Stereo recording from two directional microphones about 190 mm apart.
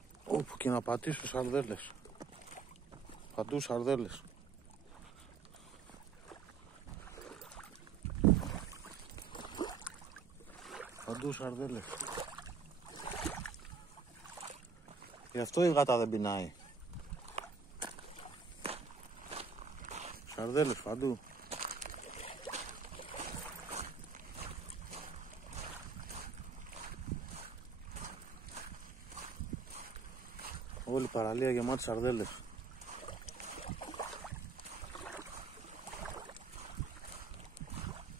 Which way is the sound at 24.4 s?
30° right (ahead or behind).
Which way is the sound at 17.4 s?
25° right (ahead or behind).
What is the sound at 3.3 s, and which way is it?
Speech, centre (ahead or behind).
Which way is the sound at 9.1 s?
20° left (ahead or behind).